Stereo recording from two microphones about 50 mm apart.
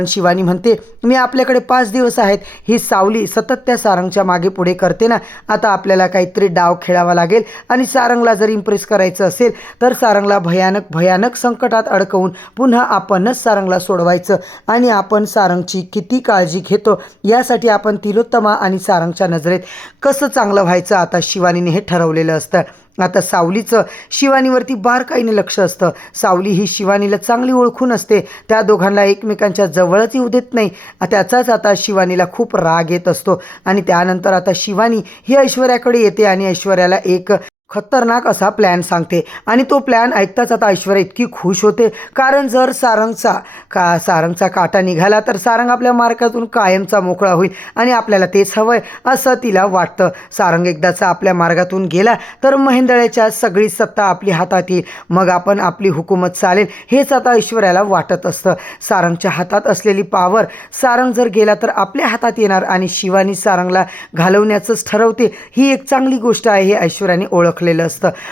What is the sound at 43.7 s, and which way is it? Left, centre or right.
Speech, left.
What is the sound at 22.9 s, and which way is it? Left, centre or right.
Speech, left.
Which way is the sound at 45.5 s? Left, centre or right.
Left.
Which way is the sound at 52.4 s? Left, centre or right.
Left.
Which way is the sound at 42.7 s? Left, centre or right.
Left.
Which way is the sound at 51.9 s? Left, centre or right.
Centre.